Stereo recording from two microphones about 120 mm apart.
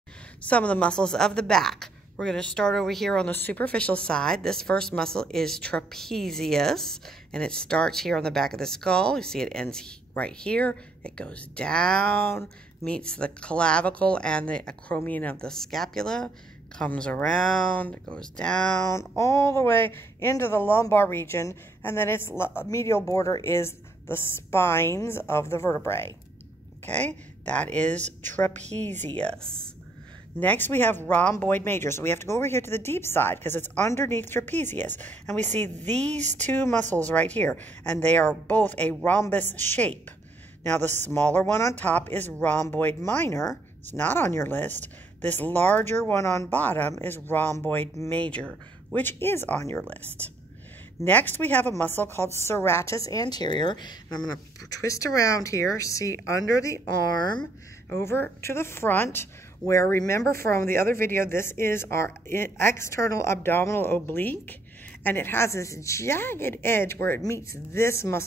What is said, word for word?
Some of the muscles of the back. We're going to start over here on the superficial side. This first muscle is trapezius, and it starts here on the back of the skull. You see it ends right here. It goes down, meets the clavicle and the acromion of the scapula, comes around, it goes down all the way into the lumbar region, and then its medial border is the spines of the vertebrae. Okay, that is trapezius. Next, we have rhomboid major. So we have to go over here to the deep side because it's underneath trapezius. And we see these two muscles right here, and they are both a rhombus shape. Now, the smaller one on top is rhomboid minor. It's not on your list. This larger one on bottom is rhomboid major, which is on your list. Next, we have a muscle called serratus anterior. And I'm going to twist around here, see under the arm, over to the front, where, remember from the other video, this is our external abdominal oblique, and it has this jagged edge where it meets this muscle.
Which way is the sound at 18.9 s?
25° left (ahead or behind).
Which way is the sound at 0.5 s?
10° left (ahead or behind).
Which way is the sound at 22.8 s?
25° left (ahead or behind).